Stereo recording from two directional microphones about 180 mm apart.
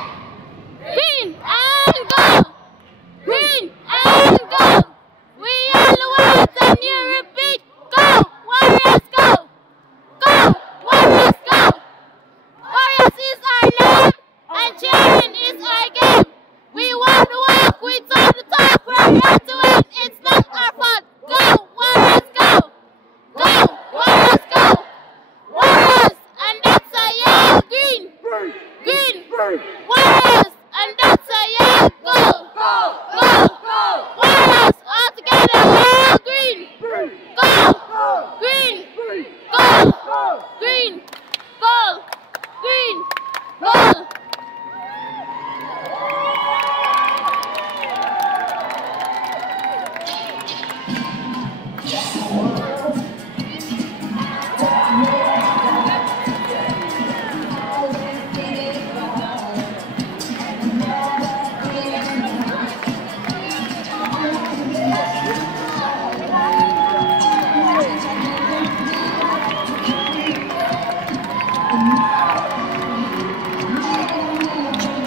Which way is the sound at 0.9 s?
20° right (ahead or behind).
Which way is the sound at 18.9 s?
15° right (ahead or behind).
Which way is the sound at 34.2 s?
10° right (ahead or behind).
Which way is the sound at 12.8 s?
15° right (ahead or behind).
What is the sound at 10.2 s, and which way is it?
Battle cry, 10° right (ahead or behind).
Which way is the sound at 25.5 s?
15° right (ahead or behind).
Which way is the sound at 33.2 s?
15° right (ahead or behind).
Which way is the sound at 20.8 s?
15° right (ahead or behind).